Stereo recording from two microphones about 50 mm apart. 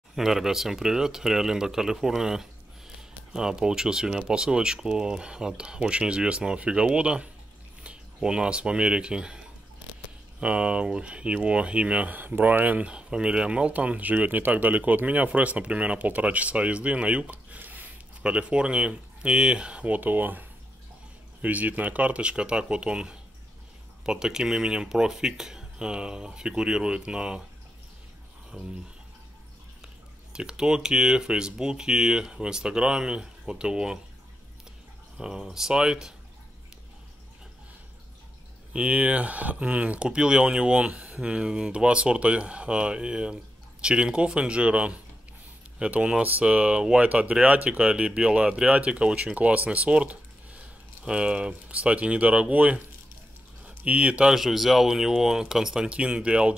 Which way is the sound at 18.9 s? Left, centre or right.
Right.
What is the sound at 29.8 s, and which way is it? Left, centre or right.
Speech, centre.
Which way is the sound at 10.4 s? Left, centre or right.
Right.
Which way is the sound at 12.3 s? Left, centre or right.
Right.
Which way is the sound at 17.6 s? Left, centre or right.
Right.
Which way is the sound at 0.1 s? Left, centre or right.
Centre.